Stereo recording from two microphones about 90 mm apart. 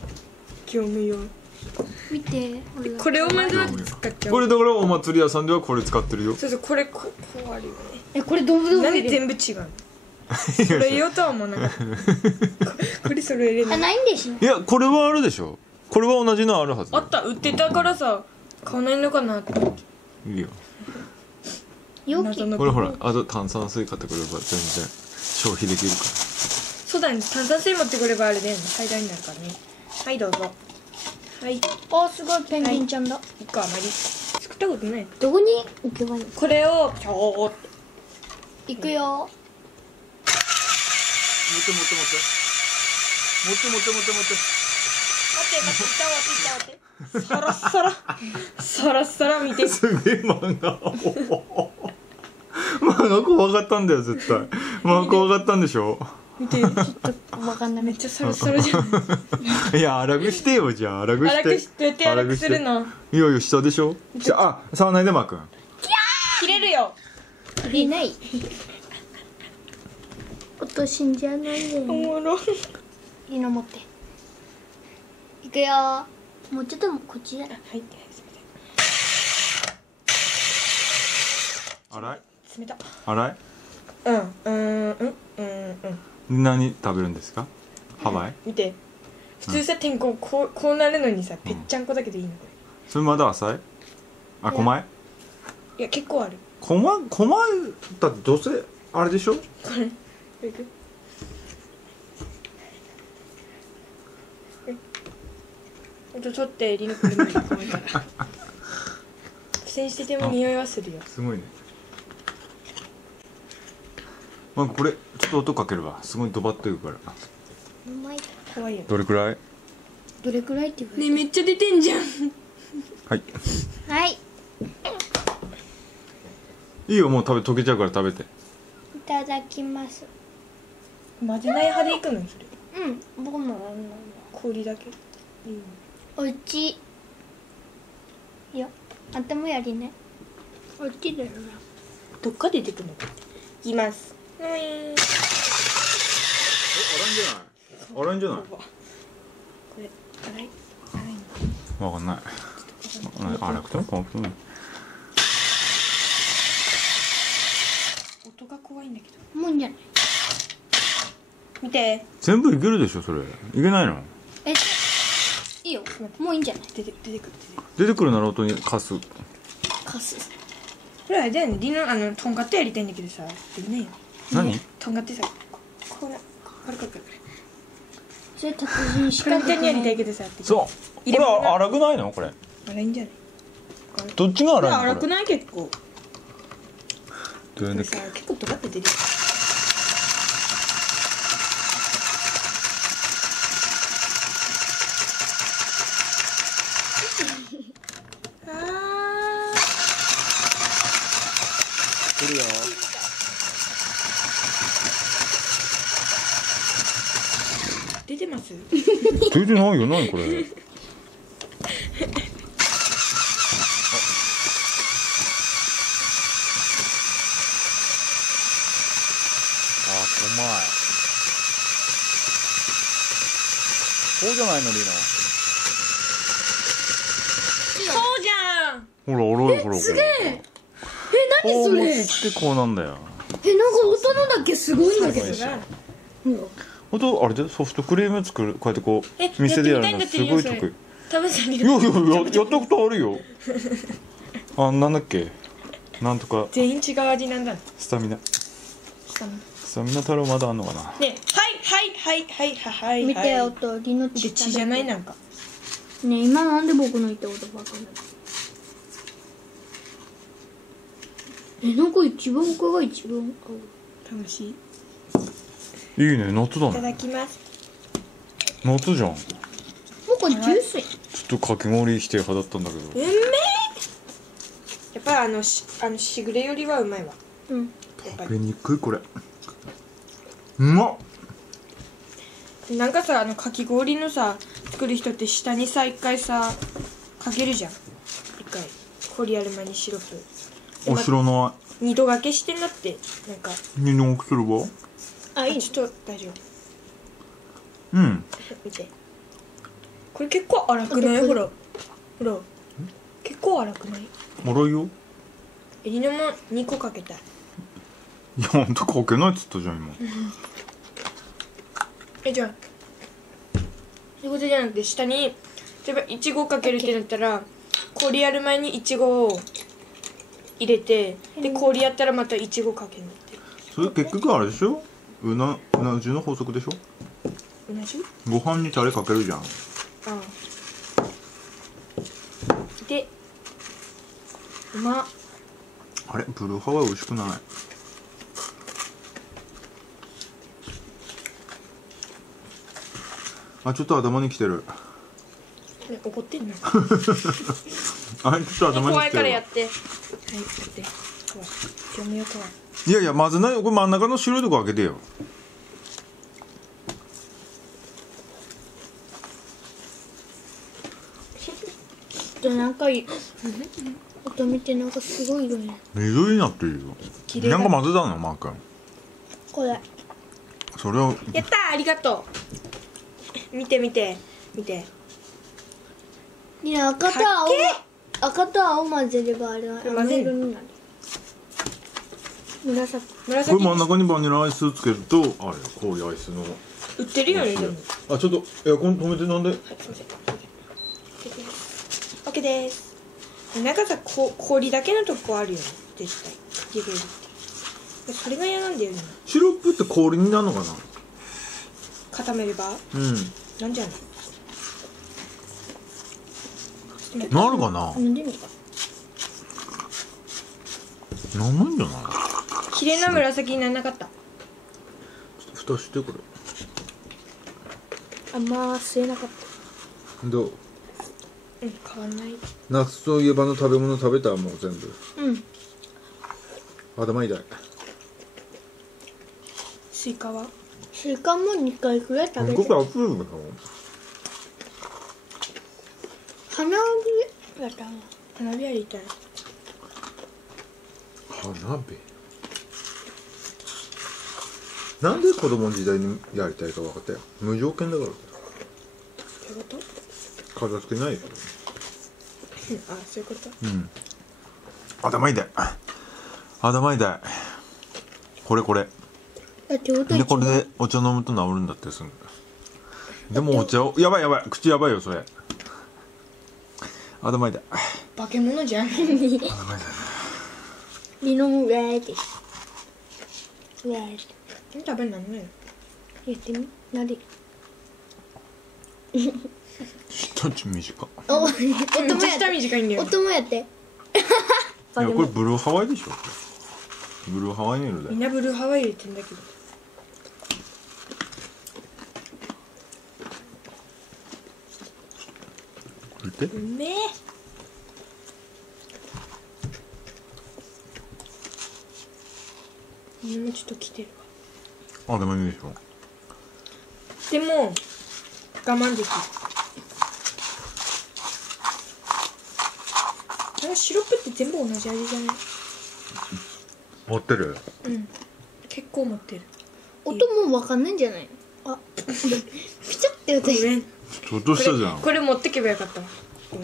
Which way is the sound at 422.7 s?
Centre (ahead or behind).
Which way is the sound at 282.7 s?
15° left (ahead or behind).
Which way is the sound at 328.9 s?
20° right (ahead or behind).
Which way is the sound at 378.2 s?
20° right (ahead or behind).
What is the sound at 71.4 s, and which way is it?
Speech, 10° left (ahead or behind).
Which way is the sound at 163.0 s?
30° right (ahead or behind).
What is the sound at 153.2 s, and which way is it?
Speech, 15° right (ahead or behind).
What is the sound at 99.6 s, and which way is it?
Speech, 20° left (ahead or behind).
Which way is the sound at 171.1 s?
15° left (ahead or behind).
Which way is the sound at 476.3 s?
85° left.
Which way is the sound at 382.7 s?
20° right (ahead or behind).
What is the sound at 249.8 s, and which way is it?
Speech, 5° right (ahead or behind).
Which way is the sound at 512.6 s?
25° right (ahead or behind).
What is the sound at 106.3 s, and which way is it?
Speech, 20° left (ahead or behind).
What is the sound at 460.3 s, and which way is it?
Speech, 25° left (ahead or behind).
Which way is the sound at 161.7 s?
15° left (ahead or behind).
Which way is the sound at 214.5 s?
5° right (ahead or behind).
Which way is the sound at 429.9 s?
20° left (ahead or behind).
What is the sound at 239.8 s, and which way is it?
Speech, 20° left (ahead or behind).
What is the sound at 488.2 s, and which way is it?
Speech, 20° left (ahead or behind).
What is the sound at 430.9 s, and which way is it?
Speech, 15° right (ahead or behind).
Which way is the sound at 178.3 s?
20° right (ahead or behind).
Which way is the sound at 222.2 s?
10° right (ahead or behind).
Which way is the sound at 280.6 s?
5° left (ahead or behind).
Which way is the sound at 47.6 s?
Centre (ahead or behind).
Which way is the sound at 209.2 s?
45° right (ahead or behind).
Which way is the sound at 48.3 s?
15° left (ahead or behind).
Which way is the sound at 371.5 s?
20° left (ahead or behind).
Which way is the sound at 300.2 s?
15° left (ahead or behind).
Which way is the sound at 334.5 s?
25° right (ahead or behind).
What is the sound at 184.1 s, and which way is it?
Speech, 5° right (ahead or behind).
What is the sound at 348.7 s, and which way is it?
Speech, 10° left (ahead or behind).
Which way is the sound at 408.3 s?
25° left (ahead or behind).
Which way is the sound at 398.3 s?
25° left (ahead or behind).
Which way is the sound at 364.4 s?
25° right (ahead or behind).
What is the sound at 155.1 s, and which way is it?
Vehicle, centre (ahead or behind).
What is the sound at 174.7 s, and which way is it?
Speech, 15° left (ahead or behind).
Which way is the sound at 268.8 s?
5° left (ahead or behind).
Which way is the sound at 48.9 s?
20° left (ahead or behind).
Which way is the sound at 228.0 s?
15° left (ahead or behind).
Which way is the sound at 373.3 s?
15° left (ahead or behind).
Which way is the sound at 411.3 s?
20° left (ahead or behind).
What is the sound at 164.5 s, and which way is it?
Hiss, centre (ahead or behind).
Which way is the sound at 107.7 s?
15° left (ahead or behind).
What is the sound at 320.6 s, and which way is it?
Speech, 15° left (ahead or behind).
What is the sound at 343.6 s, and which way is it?
Speech, 5° right (ahead or behind).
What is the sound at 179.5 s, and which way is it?
A woman's voice, 10° left (ahead or behind).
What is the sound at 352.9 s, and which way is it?
Speech, 10° left (ahead or behind).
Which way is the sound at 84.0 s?
20° left (ahead or behind).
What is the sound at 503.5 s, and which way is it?
Speech, 15° left (ahead or behind).